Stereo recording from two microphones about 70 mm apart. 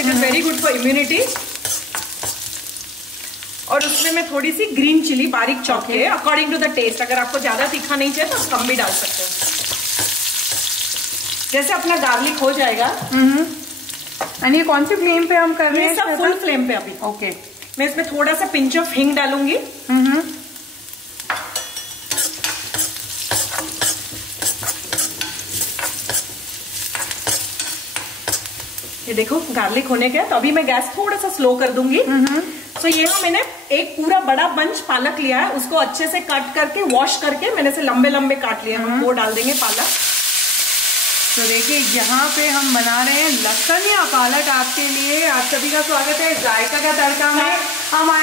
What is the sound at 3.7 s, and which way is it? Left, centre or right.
Frying, centre.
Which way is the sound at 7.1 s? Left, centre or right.
Centre.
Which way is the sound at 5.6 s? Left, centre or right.
Left.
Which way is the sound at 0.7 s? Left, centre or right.
Centre.